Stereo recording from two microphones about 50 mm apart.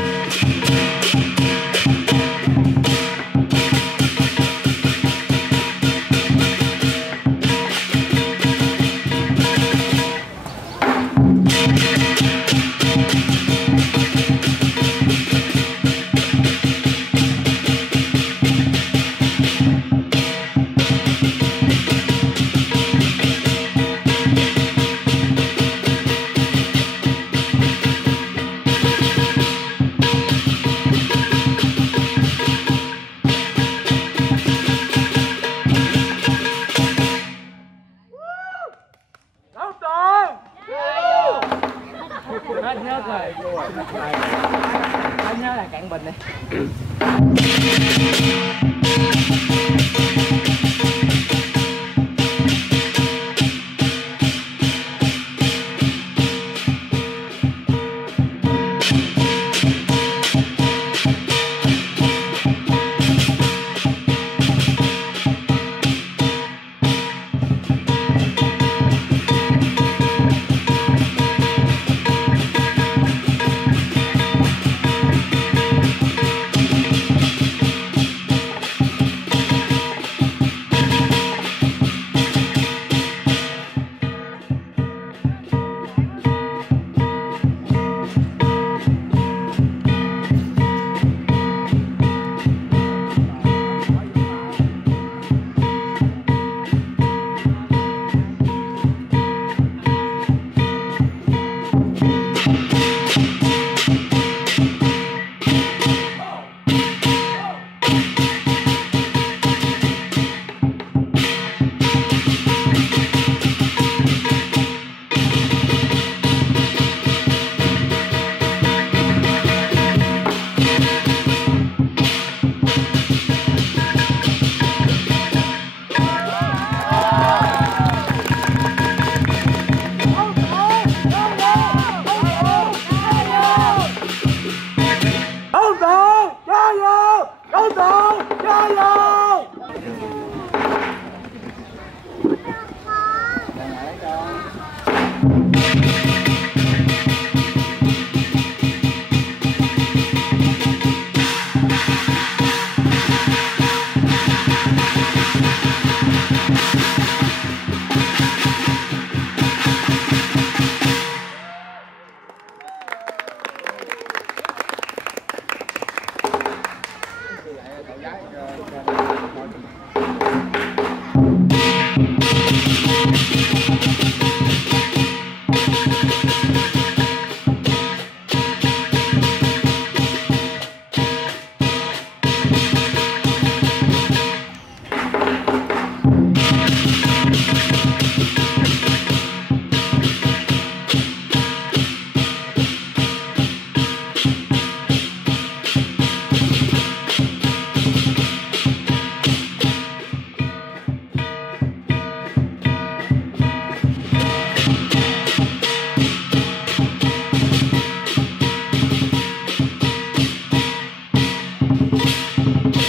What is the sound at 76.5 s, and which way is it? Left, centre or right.
Music, centre.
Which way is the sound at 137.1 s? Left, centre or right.
Right.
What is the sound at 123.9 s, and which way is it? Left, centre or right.
Music, centre.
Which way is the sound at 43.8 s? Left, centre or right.
Centre.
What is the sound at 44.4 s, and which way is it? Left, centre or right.
Vehicle, centre.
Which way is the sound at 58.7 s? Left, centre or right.
Centre.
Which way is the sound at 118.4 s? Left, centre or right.
Left.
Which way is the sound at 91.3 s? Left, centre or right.
Centre.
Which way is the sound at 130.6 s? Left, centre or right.
Left.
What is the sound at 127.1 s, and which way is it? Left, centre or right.
Music, right.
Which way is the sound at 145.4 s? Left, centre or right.
Left.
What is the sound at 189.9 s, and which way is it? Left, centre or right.
Music, left.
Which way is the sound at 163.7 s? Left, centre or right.
Right.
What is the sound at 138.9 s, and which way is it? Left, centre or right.
Chop, right.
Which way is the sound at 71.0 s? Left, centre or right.
Centre.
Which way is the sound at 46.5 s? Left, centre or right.
Centre.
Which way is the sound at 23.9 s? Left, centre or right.
Centre.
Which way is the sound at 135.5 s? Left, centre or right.
Right.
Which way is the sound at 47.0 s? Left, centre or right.
Left.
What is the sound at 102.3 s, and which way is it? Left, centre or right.
Music, centre.